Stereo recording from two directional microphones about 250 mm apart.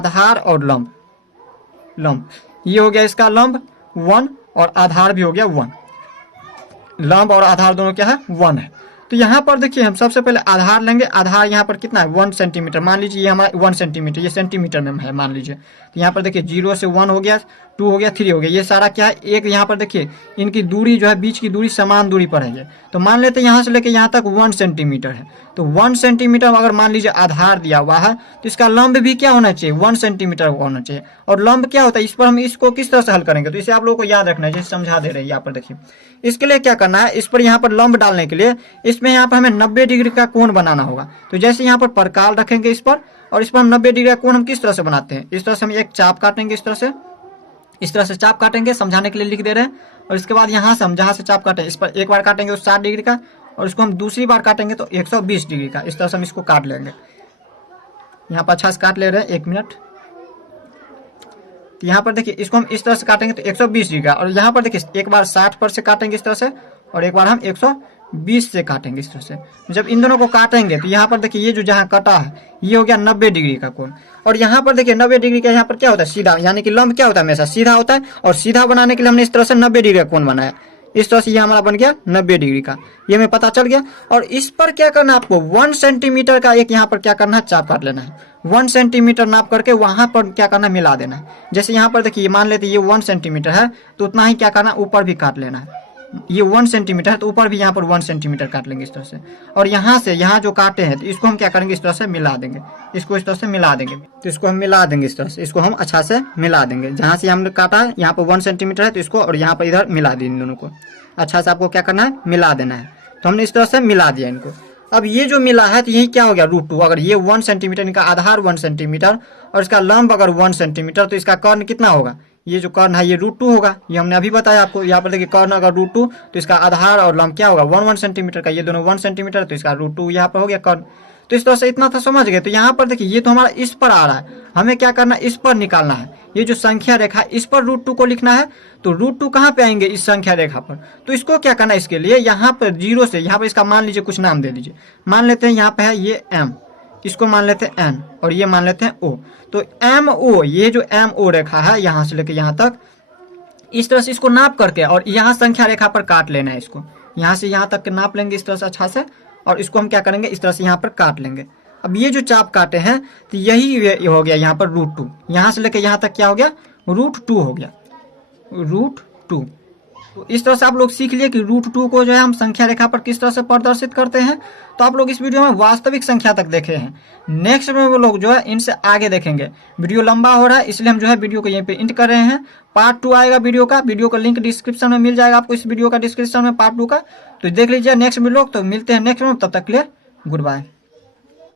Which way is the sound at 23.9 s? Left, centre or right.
Left.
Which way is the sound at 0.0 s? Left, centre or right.
Left.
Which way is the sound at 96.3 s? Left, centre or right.
Left.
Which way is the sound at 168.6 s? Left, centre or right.
Left.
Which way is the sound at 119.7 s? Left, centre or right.
Left.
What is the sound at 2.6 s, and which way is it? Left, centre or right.
Speech, left.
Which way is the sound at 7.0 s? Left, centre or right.
Left.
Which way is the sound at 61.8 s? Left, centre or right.
Left.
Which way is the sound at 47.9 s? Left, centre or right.
Left.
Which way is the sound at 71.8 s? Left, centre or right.
Left.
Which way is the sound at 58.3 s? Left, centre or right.
Left.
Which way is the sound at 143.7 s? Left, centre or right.
Left.